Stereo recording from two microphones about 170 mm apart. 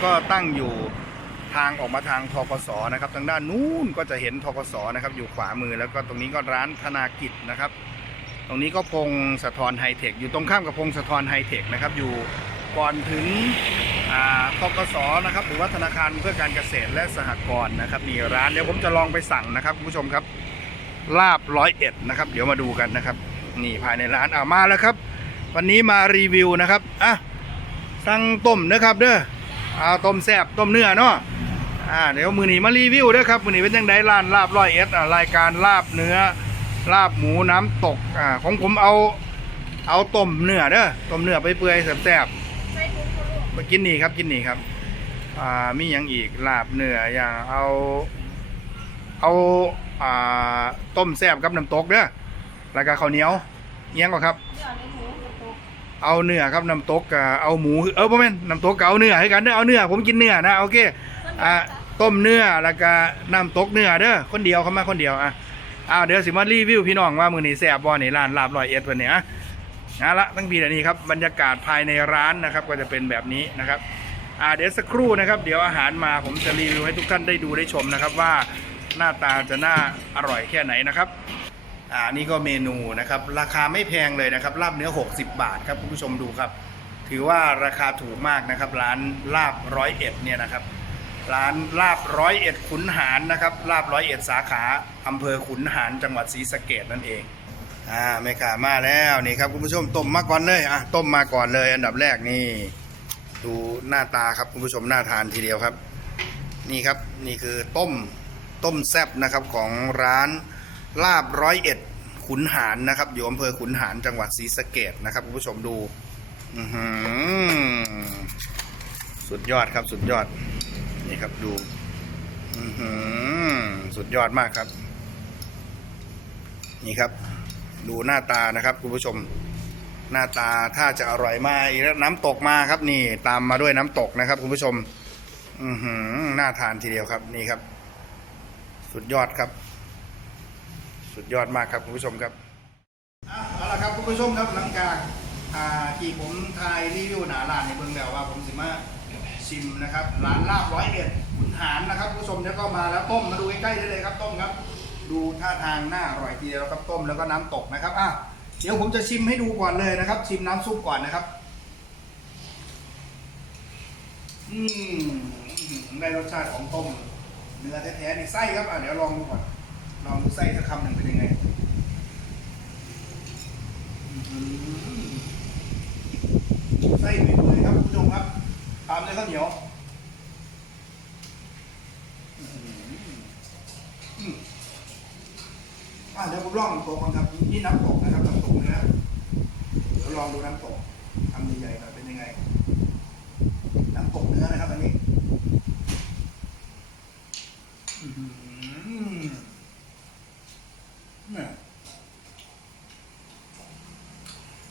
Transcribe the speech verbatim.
ก็ตั้งอยู่ทางออกมาทางธกส.นะครับทางด้านนู้นก็จะเห็นธกส.นะครับอยู่ขวามือแล้วก็ตรงนี้ก็ร้านธนากิจนะครับตรงนี้ก็พงศธรไฮเทคอยู่ตรงข้ามกับพงศธรไฮเทคนะครับอยู่ก่อนถึงธกส.นะครับหรือว่าธนาคารเพื่อการเกษตรและสหกรณ์นะครับนี่ร้านเดี๋ยวผมจะลองไปสั่งนะครับคุณผู้ชมครับลาบร้อยเอ็ดนะครับเดี๋ยวมาดูกันนะครับนี่ภายในร้านเอามาแล้วครับวันนี้มารีวิวนะครับอ่ะสั่งต้มนะครับเด้อเอาต้มแซ่บต้มเนื้อเนาะอ่าเดี๋ยวมือนี้มารีวิวเด้อครับมือนี้เป็นยังไงร้านลาบร้อยเอ็ดอ่ะรายการลาบเนื้อลาบหมูน้ำตกอ่าของผมเอาเอาต้มเนื้อเด้อต้มเนื้อไปเปื่อยแซ่บๆมากินนี่ครับกินนี่ครับอ่ามีอย่างอีกลาบเนื้ออย่างเอาเอาอ่าต้มแซ่บกับน้ำตกเด้อแล้วก็ข้าวเหนียวเงี้ยงก่อนครับเอาเนื้อครับน้ำตกกับเอาหมูเออพ่อแม่น้ำตกกับเอาเนื้อให้กันเด้อเอาเนื้อผมกินเนื้อนะโอเคอ่าต้มเนื้อแล้วก็น้ำตกเนื้อเด้อคนเดียวเขามาคนเดียวอ่ะอ้าวเดี๋ยวสิมารีวิวพี่น้องว่ามือนี้แซ่บบ่ในร้านลาบร้อยเอ็ดวันนี้อ่ะนะละตั้งปีนี้ครับบรรยากาศภายในร้านนะครับก็จะเป็นแบบนี้นะครับอ่าเดี๋ยวสักครู่นะครับเดี๋ยวอาหารมาผมจะรีวิวให้ทุกท่านได้ดูได้ชมนะครับว่าหน้าตาจะน่าอร่อยแค่ไหนนะครับอ่านี่ก็เมนูนะครับราคาไม่แพงเลยนะครับลาบเนื้อหกสิบบาทครับคุณผู้ชมดูครับถือว่าราคาถูกมากนะครับร้านลาบร้อยเอ็ดเนี่ยนะครับร้านลาบร้อยเอ็ดขุนหารนะครับลาบร้อยเอ็ดสาขาอำเภอขุนหารจังหวัดศรีสะเกษนั่นเองอ่าไม่ขามาแล้วนี่ครับคุณผู้ชมต้มมาก่อนเลยอ่ะต้มมาก่อนเลยอันดับแรกนี่ดูหน้าตาครับคุณผู้ชมน่าทานทีเดียวครับนี่ครับนี่คือต้มต้มแซ่บนะครับของร้านลาบร้อยเอ็ดขุนหารนะครับอยู่อำเภอขุนหารจังหวัดศรีสะเกษนะครับคุณผู้ชมดูอือหือสุดยอดครับสุดยอดนี่ครับดูอือหือสุดยอดมากครับนี่ครับดูหน้าตานะครับคุณผู้ชมหน้าตาถ้าจะอร่อยมากอีกแล้วน้ำตกมาครับนี่ตามมาด้วยน้ำตกนะครับคุณผู้ชมอือหือน่าทานทีเดียวครับนี่ครับสุดยอดครับสุดยอดมากครับคุณผู้ชมครับเอาละครับคุณผู้ชมครับหลังจากที่ผมถ่ายรีวิวหนาร้านในเบื้องแล้วว่าผมสิมาชิมนะครับร้านลาบร้อยเอ็ดขุนหารนะครับคุณผู้ชมเนี่ยก็มาแล้วต้มมาดูใกล้ๆได้เลยครับต้มครับดูท่าทางน่าอร่อยทีเดียวครับต้มแล้วก็น้ำตกนะครับอ่ะเดี๋ยวผมจะชิมให้ดูก่อนเลยนะครับชิมน้ำซุปก่อนนะครับอืมได้รสชาติของต้มเนื้อแท้ๆนี่ไส้ครับอ่ะเดี๋ยวลองดูก่อนลองดูไส้สักคำหนึ่งเป็นยังไงไส้เปื่อยครับคุณผู้ชมครับตามด้วยข้าวเหนียวอ่ะเดี๋ยวผมลองน้ำตกก่อนครับนี่น้ำตกนะครับน้ำตกเนื้อเดี๋ยวลองดูน้ำตกทำใหญ่ๆหน่อยเป็นยังไงน้ำตกเนื้อนะครับอันนี้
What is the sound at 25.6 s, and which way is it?
A man's voice, 30° left (ahead or behind).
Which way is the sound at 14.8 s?
Centre (ahead or behind).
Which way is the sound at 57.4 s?
20° left (ahead or behind).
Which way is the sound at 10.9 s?
10° right (ahead or behind).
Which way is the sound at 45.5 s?
10° left (ahead or behind).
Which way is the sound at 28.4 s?
25° left (ahead or behind).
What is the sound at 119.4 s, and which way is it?
A man's voice, 10° left (ahead or behind).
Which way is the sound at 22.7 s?
10° left (ahead or behind).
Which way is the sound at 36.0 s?
15° left (ahead or behind).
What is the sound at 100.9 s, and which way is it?
A man's voice, 20° left (ahead or behind).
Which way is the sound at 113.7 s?
5° right (ahead or behind).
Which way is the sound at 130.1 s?
5° right (ahead or behind).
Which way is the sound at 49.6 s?
15° left (ahead or behind).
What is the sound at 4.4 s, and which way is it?
Speech, 10° right (ahead or behind).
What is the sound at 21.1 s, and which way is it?
Speech, 20° left (ahead or behind).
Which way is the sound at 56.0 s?
15° left (ahead or behind).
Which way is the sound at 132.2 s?
10° left (ahead or behind).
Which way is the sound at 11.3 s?
5° left (ahead or behind).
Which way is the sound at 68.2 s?
5° left (ahead or behind).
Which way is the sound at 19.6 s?
5° right (ahead or behind).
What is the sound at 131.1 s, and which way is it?
Speech, 20° right (ahead or behind).